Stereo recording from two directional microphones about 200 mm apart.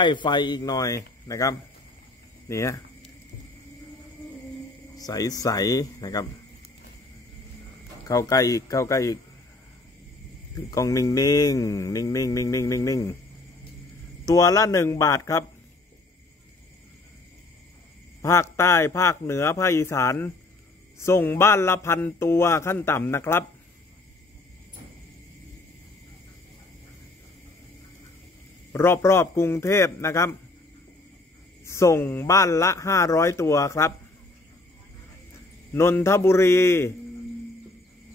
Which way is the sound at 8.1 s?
15° left (ahead or behind).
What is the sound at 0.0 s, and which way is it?
Speech, 25° left (ahead or behind).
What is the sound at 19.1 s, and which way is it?
Speech, 15° left (ahead or behind).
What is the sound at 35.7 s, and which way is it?
Speech, 10° left (ahead or behind).